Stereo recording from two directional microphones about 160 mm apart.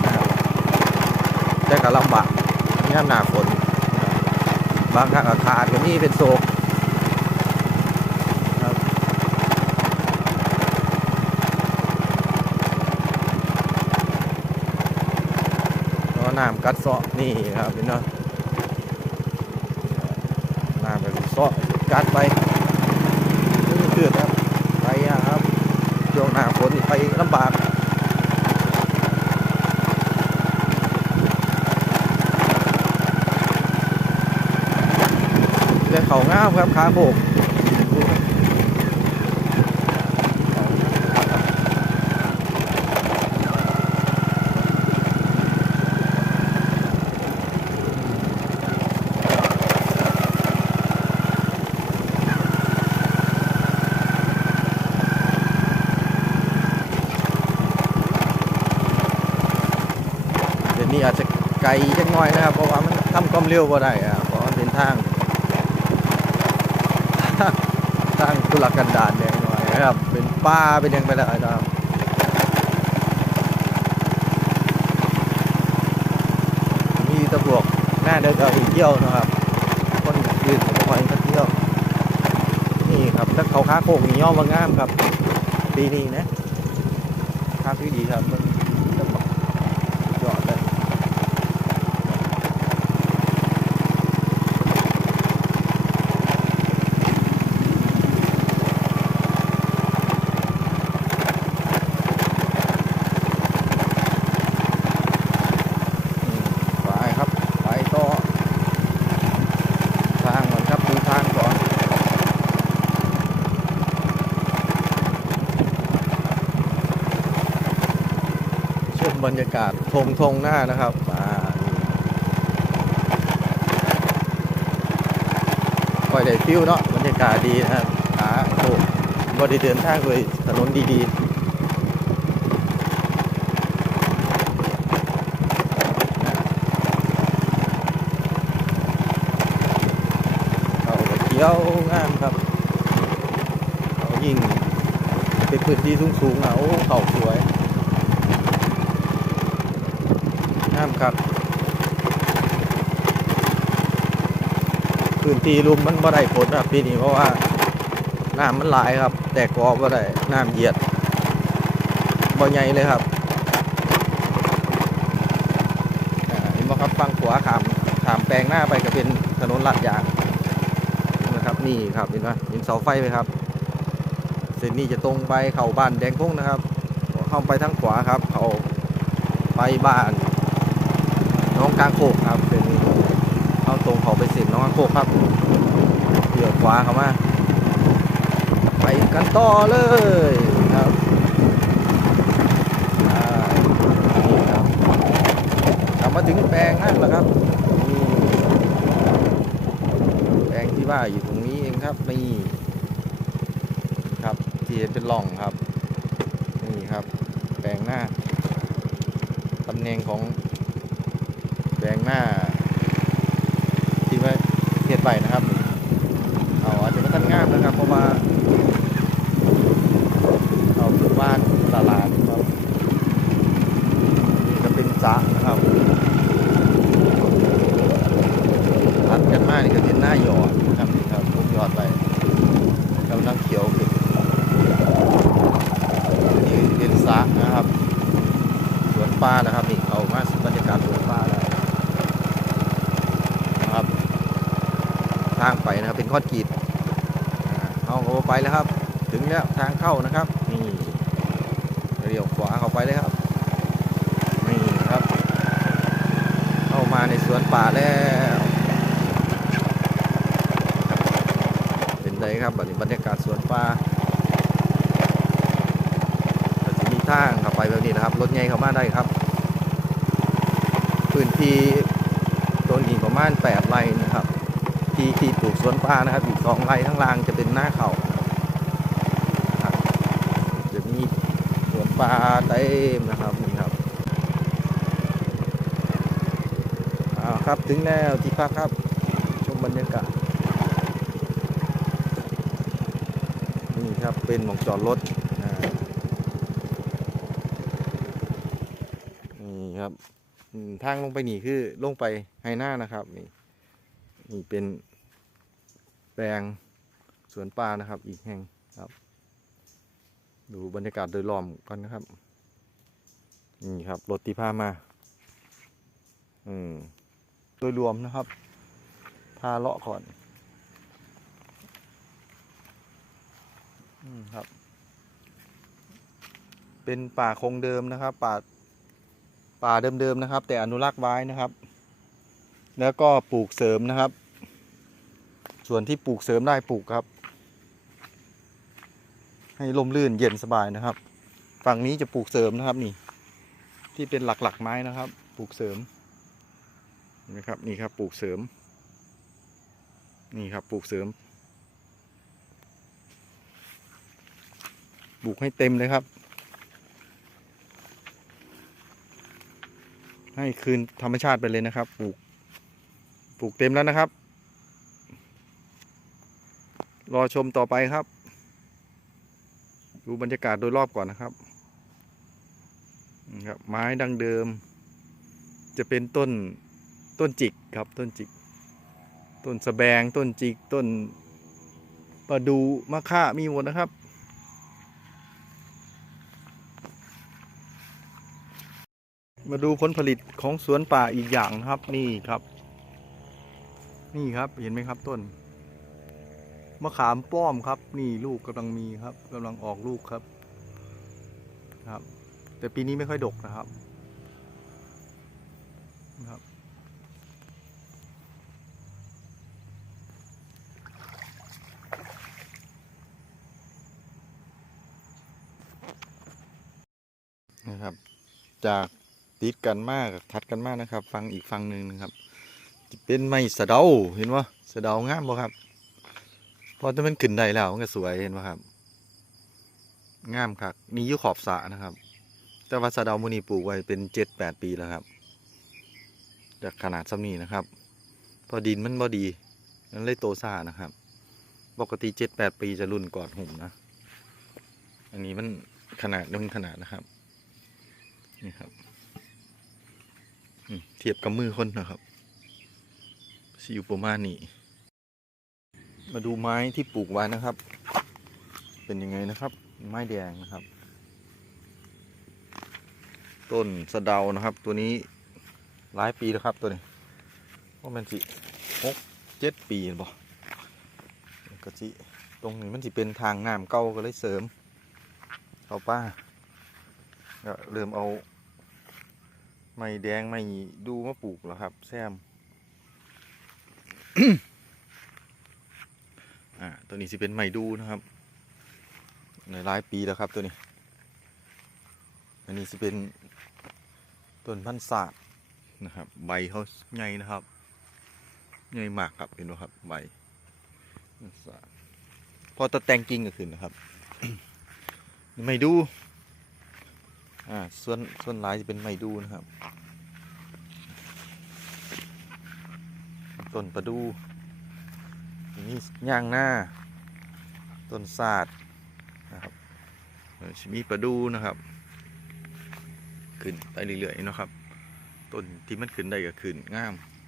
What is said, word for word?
แต่ก็ลำบากย่ำหนาฝนบางครั้งขาดก็มีเป็นโศกน้ำกัดเซาะนี่ครับพี่น้องน้ำแบบเซาะกัดไปนี่คือครับไปครับช่วงหน้าฝนไปลำบากแต่เขาง่ามครับขาโบกนี่อาจจะไกลจักหน่อยนะครับเพราะว่ามันทำความเร็วก็ได้อะเพราะมันเป็นทางทางตุลกันดารเนี่ยหน่อยนะครับเป็นป่าเป็นยังไปแล้วนะครับมีตะบวกหน้าเดินเอาอีกเที่ยวนะครับคนอื่นก็ไปเที่ยวนี่ครับถ้าเขาค้าโคกนี่ย่อมางามครับปีนี้นะค้าที่ดีครับมันบรรยากาศทงทงหน้านะครับมาค่อยได้ฟิวเนาะบรรยากาศดีนะครับขาโอ้บริเดินทางเลยถนนดีๆเขาเขียวงามครับเขายิ่งเป็นพื้นที่สูงๆอ่ะโอ้เขาสวยครับพื้นที่ลุ่มมันบ่ได้ผลครับปีนี้เพราะว่าน้ำมันหลายครับแต่กอบ่ได้น้ำเหยียดบ่ใหญ่เลยครับเห็นไหมครับฝั่งขวาขามขามแปลงหน้าไปก็เป็นถนนลาดยางนะครับนี่ครับเห็นไหมเห็นเสาไฟไหมครับเส้นนี้จะตรงไปเข้าบ้านแดงพุ่งนะครับเข้าไปทางขวาครับเข้าไปบ้านน้องกลางโคกครับเป็นเข้าตรงเขาไปเส้นน้องกลางโคกครับเดี๋ยวขวาเข้ามาไปกันต่อเลยครับนี่ครับกลับมาถึงแปลงนั่นแหละครับนี่แปลงที่ว่าอยู่ตรงนี้เองครับนี่ครับที่เห็นเป็นร่องครับนี่ครับแปลงหน้าตำแหน่งของแปลงหน้าที่ว่าเห็ดใบนะครับเอาอาจจะไม่ตั้งงามนะครับเพราะว่าเอาคือบ้านตลาดครับนี่จะเป็นสระนะครับตัดกันมากนี่ก็เป็นหน้าหยอดนะครับนี่ครับผมหยอดไปกำลังเขียวขึ้นนี่เป็นสระนะครับสวนปลานะครับนี่เอามาบรรยากาศสวนปลาแล้วทางไปนะครับเป็นคอนกรีตเอาเข้าไปแล้วครับถึงแล้วทางเข้านะครับนี่เลี้ยวขวาเข้าไปเลยครับนี่ครับเข้ามาในสวนป่าแล้วเป็นไงครับแบบนี้บรรยากาศสวนป่าจะมีทางเข้าไปแบบนี้นะครับรถใหญ่เข้ามาได้ครับพื้นที่ต้นหินประมาณแปดไร่นะครับที่ที่ปลูกสวนปลานะครับอีกสองไร่ข้างล่างจะเป็นหน้าเขาจะ มีสวนปลาเต็มนะครับนี่ครับอ่าครับถึงแล้วที่พักครับชมบรรยากาศนี่ครับเป็นหม่องจอดรถนี่ครับทางลงไปนี่คือลงไปไฮหน้านะครับนี่นี่เป็นแปลงสวนปลานะครับอีกแห่งครับดูบรรยากาศโดยรวมกันนะครับนี่ครับรถที่พามาอืมโดยรวมนะครับพาเลาะก่อนอืมครับเป็นป่าคงเดิมนะครับป่าป่าเดิมๆนะครับแต่อนุรักษ์ไว้นะครับแล้วก็ปลูกเสริมนะครับส่วนที่ปลูกเสริมได้ปลูกครับให้ร่มรื่นเย็นสบายนะครับฝั่งนี้จะปลูกเสริมนะครับนี่ที่เป็นหลักๆไม้นะครับปลูกเสริมนะครับนี่ครับปลูกเสริมนี่ครับปลูกเสริมปลูกให้เต็มเลยครับให้คืนธรรมชาติไปเลยนะครับปลูกปลูกเต็มแล้วนะครับรอชมต่อไปครับดูบรรยากาศโดยรอบก่อนนะครับครับไม้ดั้งเดิมจะเป็นต้นต้นจิกครับต้นจิกต้นสะแบงต้นจิกต้นประดู่มะข่ามีหมดนะครับมาดูผลผลิตของสวนป่าอีกอย่างครับนี่ครับนี่ครับเห็นไหมครับต้นมะขามป้อมครับนี่ลูกกำลังมีครับกำลังออกลูกครับครับแต่ปีนี้ไม่ค่อยดกนะครับครับนะครับจากติดกันมากทัดกันมากนะครับฟังอีกฟังหนึ่งนะครับเป็นไม้สะเดาเห็นว่าสะเดางามบ่ครับพอจะมันขึ้นได้แล้วมันก็สวยเห็นไหมครับงามครับนี่ยุขอบสระนะครับแต่ว่าสะเดามูนีปลูกไว้เป็นเจ็ดแปดปีแล้วครับจากขนาดซ้ำนี้นะครับพอดินมันบ่ดีนั้นเลยโตซ่านะครับปกติเจ็ดแปดปีจะรุ่นกอดหุ่มนะอันนี้มันขนาดนึงขนาดนะครับนี่ครับเทียบกับมือคนนะครับสิอยู่ประมาณนี้มาดูไม้ที่ปลูกไว้นะครับเป็นยังไงนะครับไม้แดงนะครับต้นสะเดานะครับตัวนี้หลายปีแล้วครับตัวนี้ว่ามันสิหกเจ็ดปีบ่ก็สิตรงนี้มันสิเป็นทางน้ำเก่าก็เลยเสริมเอาป้าก็เริ่มเอาไม้แดงไม้ดูมาปลูกแล้วครับแซม อ่าตัวนี้สิเป็นไม้ดูนะครับในหลายปีแล้วครับตัวนี้อันนี้สิเป็นต้นพันธุ์ศาสตร์นะครับใบเขาใหญ่นะครับใหญ่มากครับเห็นไหมครับใบพอตะแตงกิ่งก็ขึ้นนะครับ ไม้ดูอ่าส่วนส่วนหลายจะเป็นไม้ดูนะครับต้นประดู่นี่ย่างหน้าต้นศาสตร์นะครับมีประดู่นะครับขึ้นไปเรื่อยๆนะครับต้นที่มันขึ้นได้ก็ขึ้นงาม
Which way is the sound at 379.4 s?
10° left (ahead or behind).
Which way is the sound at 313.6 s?
10° left (ahead or behind).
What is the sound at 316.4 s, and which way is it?
Speech, 15° left (ahead or behind).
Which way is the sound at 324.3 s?
10° right (ahead or behind).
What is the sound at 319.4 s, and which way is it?
Speech, 10° left (ahead or behind).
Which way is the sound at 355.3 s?
20° left (ahead or behind).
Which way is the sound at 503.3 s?
35° left (ahead or behind).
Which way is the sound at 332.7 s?
Centre (ahead or behind).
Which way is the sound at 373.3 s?
Centre (ahead or behind).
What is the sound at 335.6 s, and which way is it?
Speech, 5° left (ahead or behind).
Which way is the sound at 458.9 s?
20° left (ahead or behind).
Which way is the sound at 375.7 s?
5° left (ahead or behind).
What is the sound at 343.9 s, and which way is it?
Speech, 30° left (ahead or behind).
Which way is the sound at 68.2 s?
5° right (ahead or behind).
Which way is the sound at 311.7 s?
Centre (ahead or behind).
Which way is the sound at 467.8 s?
Centre (ahead or behind).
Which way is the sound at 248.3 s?
Centre (ahead or behind).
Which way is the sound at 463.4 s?
15° left (ahead or behind).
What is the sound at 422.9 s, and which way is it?
Speech, 10° right (ahead or behind).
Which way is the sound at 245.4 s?
Centre (ahead or behind).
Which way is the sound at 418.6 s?
Centre (ahead or behind).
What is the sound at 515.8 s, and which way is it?
Speech, 10° left (ahead or behind).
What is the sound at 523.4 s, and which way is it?
Speech, 5° left (ahead or behind).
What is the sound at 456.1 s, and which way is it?
Speech, 5° left (ahead or behind).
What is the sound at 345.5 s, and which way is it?
Speech, 30° left (ahead or behind).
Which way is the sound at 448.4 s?
5° left (ahead or behind).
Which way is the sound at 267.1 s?
Centre (ahead or behind).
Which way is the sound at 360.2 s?
20° left (ahead or behind).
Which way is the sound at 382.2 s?
5° left (ahead or behind).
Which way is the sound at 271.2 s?
Centre (ahead or behind).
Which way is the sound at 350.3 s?
5° left (ahead or behind).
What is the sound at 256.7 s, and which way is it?
Vehicle, centre (ahead or behind).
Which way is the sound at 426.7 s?
5° left (ahead or behind).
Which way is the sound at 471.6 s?
20° left (ahead or behind).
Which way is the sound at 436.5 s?
Centre (ahead or behind).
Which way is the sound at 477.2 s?
Centre (ahead or behind).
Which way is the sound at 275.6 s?
10° right (ahead or behind).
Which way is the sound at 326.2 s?
10° left (ahead or behind).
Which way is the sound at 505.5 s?
20° left (ahead or behind).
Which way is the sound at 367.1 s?
Centre (ahead or behind).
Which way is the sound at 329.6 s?
25° left (ahead or behind).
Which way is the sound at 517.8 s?
10° left (ahead or behind).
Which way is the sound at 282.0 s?
5° left (ahead or behind).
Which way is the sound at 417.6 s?
10° left (ahead or behind).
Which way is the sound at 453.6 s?
5° left (ahead or behind).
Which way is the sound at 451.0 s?
10° left (ahead or behind).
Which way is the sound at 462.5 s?
15° right (ahead or behind).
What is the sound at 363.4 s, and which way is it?
Speech, 15° left (ahead or behind).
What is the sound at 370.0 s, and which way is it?
Speech, centre (ahead or behind).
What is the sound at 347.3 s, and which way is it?
Speech, centre (ahead or behind).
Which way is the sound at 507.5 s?
25° left (ahead or behind).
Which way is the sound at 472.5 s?
15° left (ahead or behind).